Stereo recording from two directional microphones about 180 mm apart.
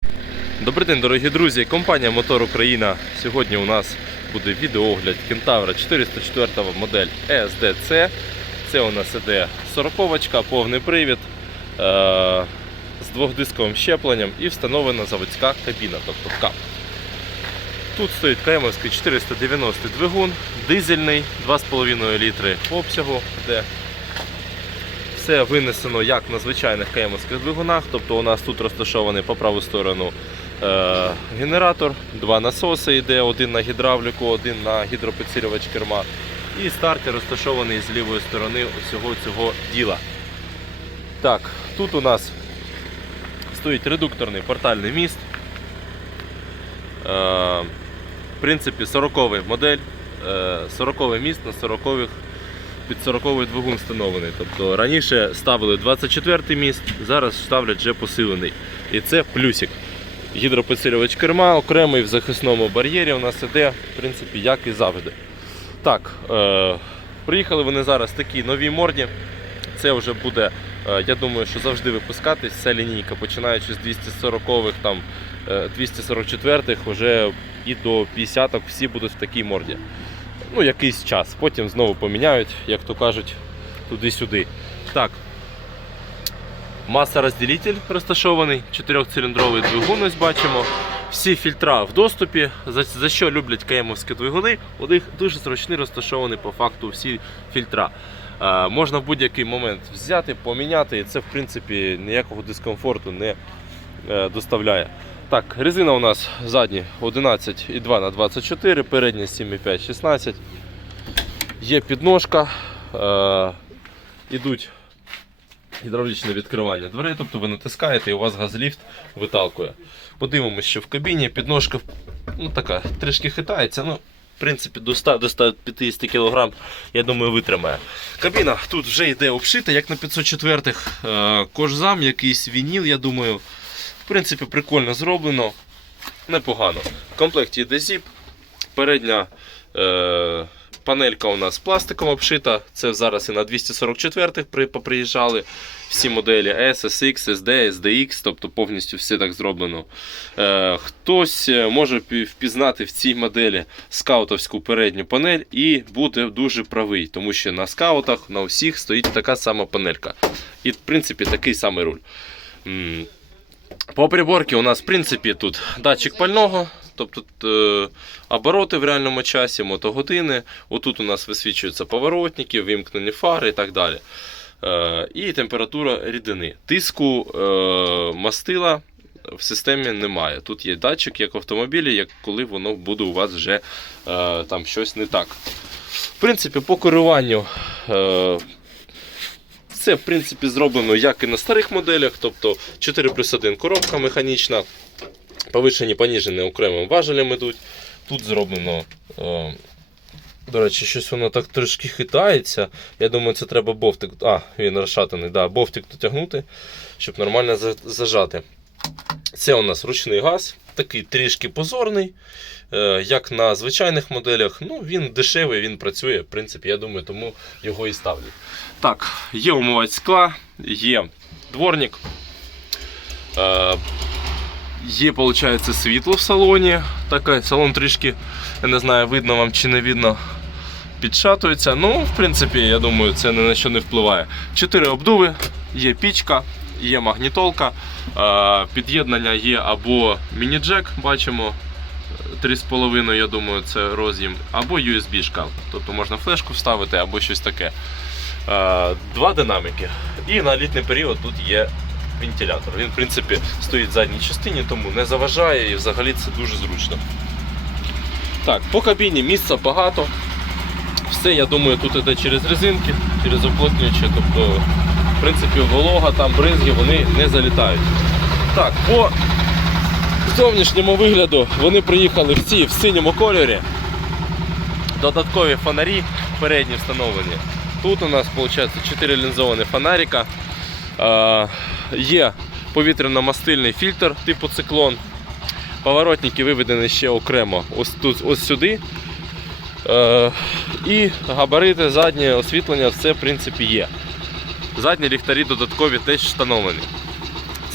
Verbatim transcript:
Добрий день, дорогі друзі! Компанія Мотор Україна. Сьогодні у нас буде відеоогляд Кентавра чотириста чотири модель ес ді сі. Це у нас іде сороковочка, повний привід е з двохдисковим щепленням і встановлена заводська кабіна, тобто кап. Тут стоїть КМовський чотириста дев'яносто двигун, дизельний, два з половиною літри обсягу, де все винесено як на звичайних КМовських двигунах, тобто у нас тут розташований по праву сторону е генератор, два насоси йде, один на гідравліку, один на гідропідсилювач керма. І стартер розташований з лівої сторони усього цього діла. Так, тут у нас стоїть редукторний портальний міст. Е в принципі, сорокова модель, е сороковий міст на сорокових, під сороковий двигун встановлений. Тобто раніше ставили двадцять четвертий міст, зараз ставлять вже посилений. І це плюсик. Гідропідсилювач керма окремий в захисному бар'єрі у нас іде, в принципі, як і завжди. Так, е приїхали вони зараз такі нові морді. Це вже буде, е я думаю, що завжди випускатись ця лінійка, починаючи з двісті сорокових, там, е двісті сорок четвертих, вже і до п'ятдесяток всі будуть в такій морді. Ну, якийсь час, потім знову поміняють, як то кажуть, туди-сюди. Так, масорозділитель розташований, чотирьохциліндровий двигун, ось бачимо. Всі фільтра в доступі, за, за що люблять КМовські двигуни, у них дуже зручні розташовані по факту всі фільтра. Е, можна в будь-який момент взяти, поміняти, і це в принципі ніякого дискомфорту не е, доставляє. Так, резина у нас задні одинадцять і два на двадцять чотири, передня сім і п'ять шістнадцять. Є підножка, е, ідуть гідравлічне відкривання дверей, тобто ви натискаєте і у вас газліфт виталкує. Подивимося, що в кабіні підножка, ну, така, трішки хитається, ну, в принципі до ста до ста п'ятдесят кілограм, я думаю, витримає. Кабіна тут вже йде обшита, як на п'ятсот четвертих, е, кожзам, якийсь вініл, я думаю. В принципі, прикольно зроблено, непогано. В комплекті йде зіп, передня е, панелька у нас пластиком обшита, це зараз і на двісті сорок четвертих поприїжджали всі моделі ес, ес ікс, ес ді, ес ді ікс, тобто повністю все так зроблено. Е, хтось може впізнати в цій моделі скаутовську передню панель і буде дуже правий, тому що на скаутах, на усіх стоїть така сама панелька. І в принципі такий самий руль. По приборці у нас в принципі тут датчик пального, тобто е, обороти в реальному часі, мотогодини, отут у нас висвічуються поворотники, вимкнені фари і так далі. Е, і температура рідини. Тиску е, мастила в системі немає. Тут є датчик, як в автомобілі, як коли воно буде у вас вже е, там щось не так. В принципі, по керуванню е, це в принципі зроблено як і на старих моделях, тобто чотири плюс один коробка механічна, повишені, поніжені окремим важелем йдуть. Тут зроблено, е, до речі, щось воно так трошки хитається, я думаю, це треба бовтик, а, він розшатаний, да, бовтик дотягнути, щоб нормально зажати. Це у нас ручний газ, такий трішки позорний, е, як на звичайних моделях, ну він дешевий, він працює, в принципі, я думаю, тому його і ставлять. Так, є умивач скла, є дворник, е, є, виходить, світло в салоні, таке, салон трішки, я не знаю, видно вам чи не видно, підшатується, ну, в принципі, я думаю, це ні на що не впливає. Чотири обдуви, є пічка, є магнітолка, е, під'єднання є або міні-джек, бачимо, три з половиною, я думаю, це роз'єм, або ю ес бі-шка, тобто можна флешку вставити, або щось таке. Два динаміки. І на літній період тут є вентилятор. Він, в принципі, стоїть в задній частині, тому не заважає і взагалі це дуже зручно. Так, по кабіні місця багато. Все, я думаю, тут іде через резинки, через уплотнюючі, тобто, в принципі, волога, там бризги, вони не залітають. Так, по зовнішньому вигляду вони приїхали всі в синьому кольорі. Додаткові фонарі передні встановлені. Тут у нас, виходить, чотири лінзовані фонарика. Е, є повітряно-мастильний фільтр типу циклон. Поворотники виведені ще окремо ось тут, ось сюди. Е, і габарити, заднє освітлення, все в принципі є. Задні ліхтарі додаткові теж встановлені.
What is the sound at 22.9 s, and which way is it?
Speech, 10° left (ahead or behind).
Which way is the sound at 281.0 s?
20° left (ahead or behind).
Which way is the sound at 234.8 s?
15° left (ahead or behind).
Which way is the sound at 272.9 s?
30° left (ahead or behind).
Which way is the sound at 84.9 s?
10° left (ahead or behind).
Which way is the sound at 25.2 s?
5° left (ahead or behind).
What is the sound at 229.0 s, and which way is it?
Speech, 20° left (ahead or behind).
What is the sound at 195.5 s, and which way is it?
Speech, 20° left (ahead or behind).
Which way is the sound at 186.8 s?
20° left (ahead or behind).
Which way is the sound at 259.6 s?
20° left (ahead or behind).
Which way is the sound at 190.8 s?
10° left (ahead or behind).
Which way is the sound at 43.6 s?
10° left (ahead or behind).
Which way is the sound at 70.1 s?
10° left (ahead or behind).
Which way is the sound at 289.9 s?
15° left (ahead or behind).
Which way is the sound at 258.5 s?
35° left (ahead or behind).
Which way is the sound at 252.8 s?
20° left (ahead or behind).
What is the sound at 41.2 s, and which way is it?
Speech, 20° left (ahead or behind).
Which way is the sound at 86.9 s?
15° left (ahead or behind).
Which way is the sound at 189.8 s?
5° left (ahead or behind).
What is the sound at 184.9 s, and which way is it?
Speech, 15° left (ahead or behind).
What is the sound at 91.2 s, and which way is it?
Speech, 15° left (ahead or behind).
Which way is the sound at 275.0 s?
10° left (ahead or behind).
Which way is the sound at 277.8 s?
Centre (ahead or behind).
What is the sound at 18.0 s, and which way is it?
Speech, 15° left (ahead or behind).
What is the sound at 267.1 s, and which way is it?
Speech, 15° left (ahead or behind).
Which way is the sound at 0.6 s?
10° left (ahead or behind).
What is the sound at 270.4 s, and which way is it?
Speech, 30° left (ahead or behind).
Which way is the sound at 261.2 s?
10° left (ahead or behind).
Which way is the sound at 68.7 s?
10° left (ahead or behind).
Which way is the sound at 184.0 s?
20° left (ahead or behind).